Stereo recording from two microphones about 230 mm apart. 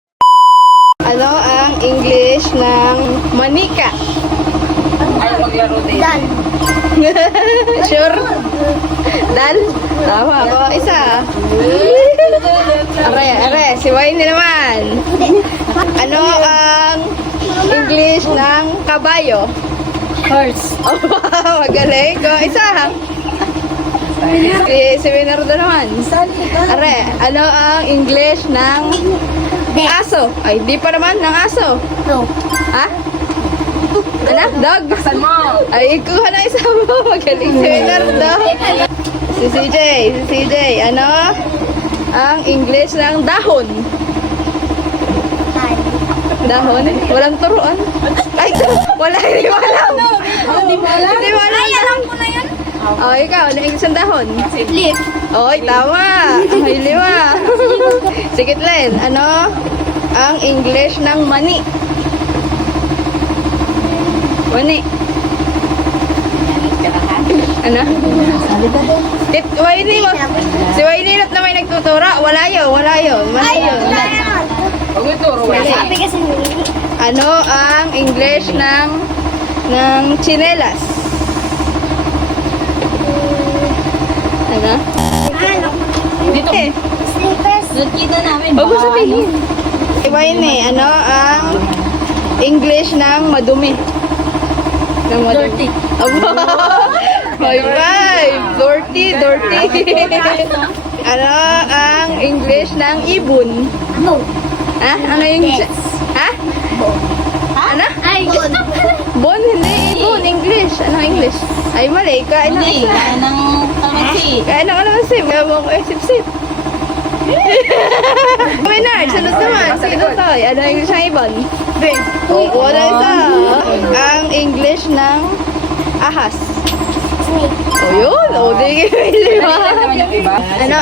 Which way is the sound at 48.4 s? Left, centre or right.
Centre.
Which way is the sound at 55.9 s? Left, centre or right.
Centre.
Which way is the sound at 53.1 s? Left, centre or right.
Centre.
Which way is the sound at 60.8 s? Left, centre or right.
Left.